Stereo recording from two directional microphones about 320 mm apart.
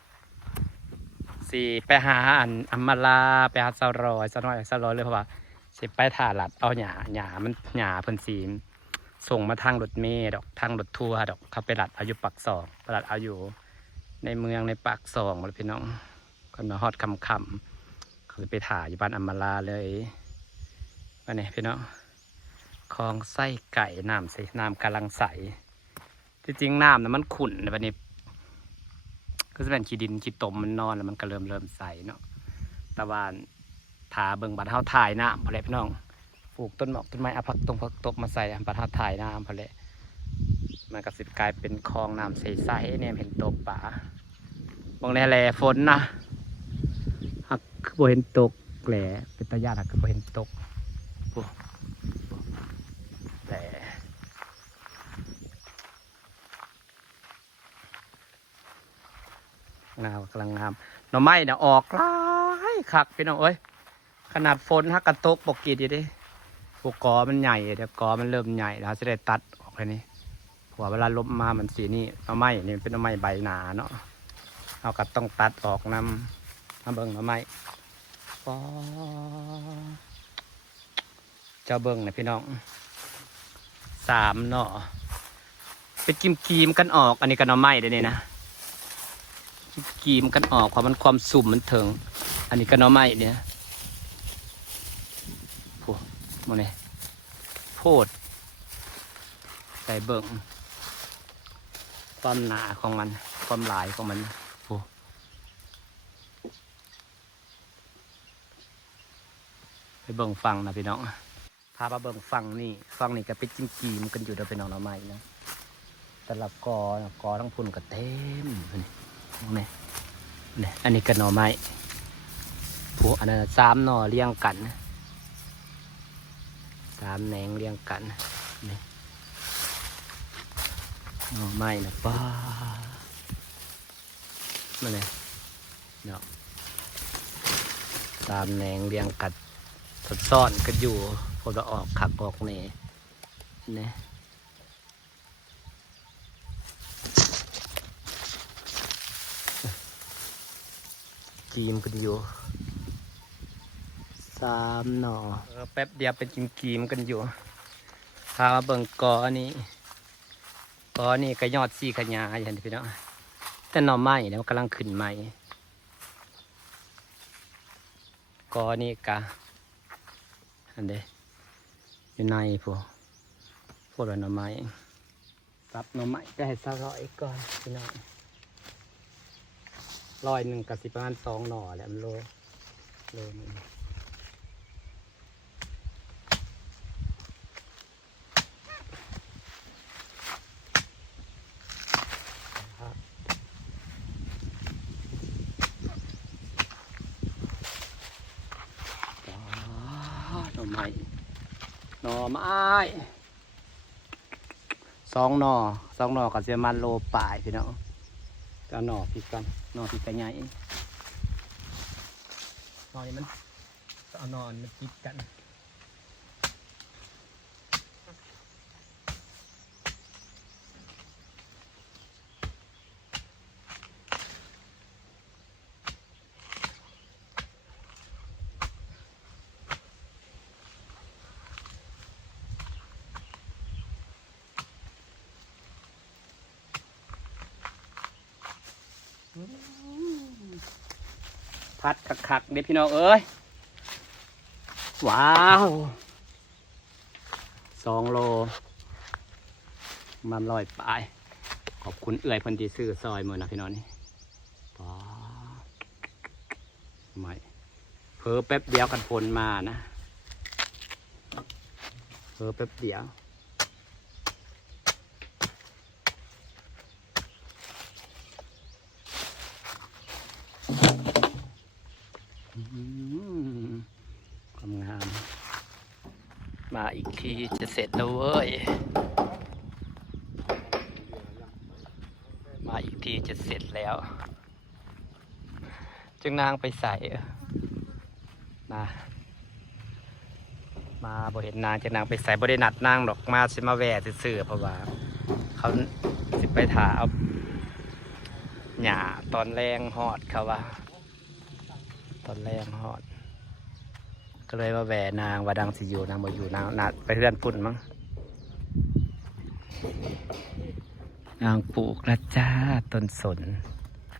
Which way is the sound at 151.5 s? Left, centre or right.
Centre.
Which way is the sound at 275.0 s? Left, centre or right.
Centre.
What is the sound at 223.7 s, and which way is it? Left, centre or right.
Walk, centre.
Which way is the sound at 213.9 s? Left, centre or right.
Centre.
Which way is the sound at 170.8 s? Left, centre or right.
Centre.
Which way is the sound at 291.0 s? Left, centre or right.
Centre.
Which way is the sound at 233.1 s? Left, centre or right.
Centre.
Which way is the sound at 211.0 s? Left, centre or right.
Centre.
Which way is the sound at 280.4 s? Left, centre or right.
Centre.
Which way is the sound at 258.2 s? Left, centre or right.
Centre.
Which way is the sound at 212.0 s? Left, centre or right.
Centre.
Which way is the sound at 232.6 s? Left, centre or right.
Centre.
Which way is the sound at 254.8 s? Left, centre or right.
Centre.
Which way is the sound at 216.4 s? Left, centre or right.
Centre.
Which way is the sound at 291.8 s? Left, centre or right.
Centre.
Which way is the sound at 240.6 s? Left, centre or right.
Centre.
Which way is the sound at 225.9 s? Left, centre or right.
Centre.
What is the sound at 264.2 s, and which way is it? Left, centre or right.
Chop, centre.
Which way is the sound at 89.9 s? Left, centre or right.
Centre.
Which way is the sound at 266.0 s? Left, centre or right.
Centre.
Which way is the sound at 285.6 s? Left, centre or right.
Centre.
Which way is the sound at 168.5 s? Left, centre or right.
Centre.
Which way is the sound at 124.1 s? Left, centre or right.
Centre.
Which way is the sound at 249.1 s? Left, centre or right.
Centre.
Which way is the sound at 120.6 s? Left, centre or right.
Centre.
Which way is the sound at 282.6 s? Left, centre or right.
Centre.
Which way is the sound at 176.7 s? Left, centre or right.
Centre.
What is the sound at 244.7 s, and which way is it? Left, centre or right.
Speech, centre.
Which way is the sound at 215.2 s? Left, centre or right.
Centre.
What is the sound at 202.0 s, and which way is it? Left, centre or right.
Speech, centre.